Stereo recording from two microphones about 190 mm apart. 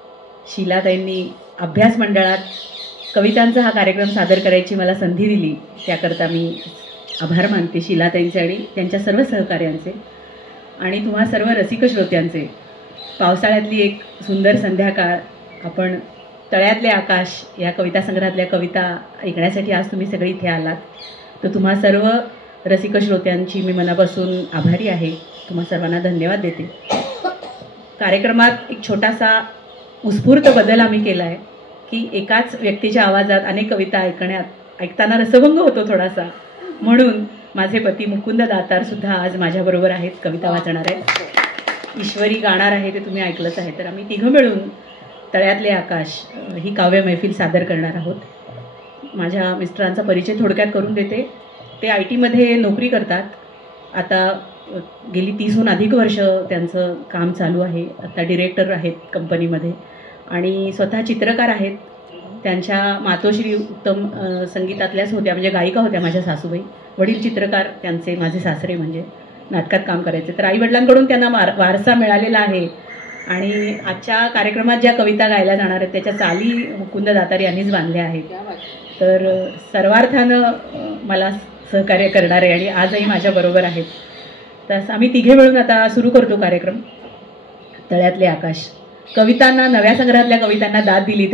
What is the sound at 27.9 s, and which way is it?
A woman's voice, 45° right (ahead or behind).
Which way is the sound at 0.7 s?
45° right (ahead or behind).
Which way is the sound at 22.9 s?
45° right (ahead or behind).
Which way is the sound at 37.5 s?
45° right (ahead or behind).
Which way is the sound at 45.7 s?
45° right (ahead or behind).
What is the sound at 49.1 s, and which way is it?
A woman's voice, 45° right (ahead or behind).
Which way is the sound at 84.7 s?
45° right (ahead or behind).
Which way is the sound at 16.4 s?
45° right (ahead or behind).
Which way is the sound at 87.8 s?
45° right (ahead or behind).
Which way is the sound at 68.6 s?
45° right (ahead or behind).